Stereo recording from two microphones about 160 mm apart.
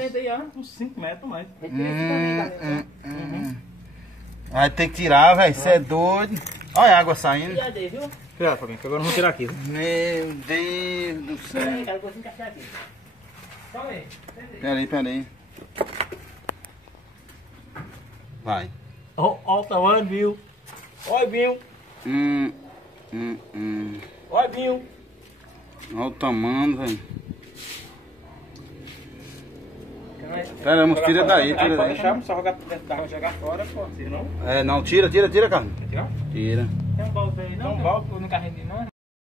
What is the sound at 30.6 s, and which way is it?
A man's voice, 10° right (ahead or behind).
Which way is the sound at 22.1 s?
10° right (ahead or behind).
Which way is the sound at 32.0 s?
45° left (ahead or behind).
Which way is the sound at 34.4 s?
15° right (ahead or behind).